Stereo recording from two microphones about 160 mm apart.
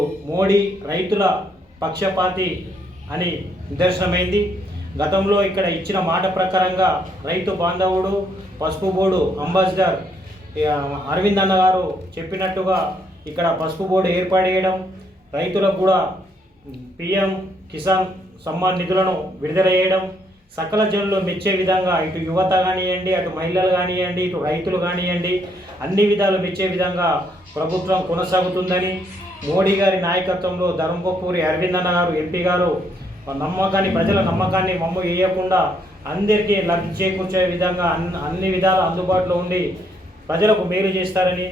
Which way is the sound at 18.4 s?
20° right (ahead or behind).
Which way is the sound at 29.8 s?
20° right (ahead or behind).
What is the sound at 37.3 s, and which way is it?
A man's voice, 20° right (ahead or behind).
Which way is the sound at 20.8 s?
20° right (ahead or behind).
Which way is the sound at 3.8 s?
25° right (ahead or behind).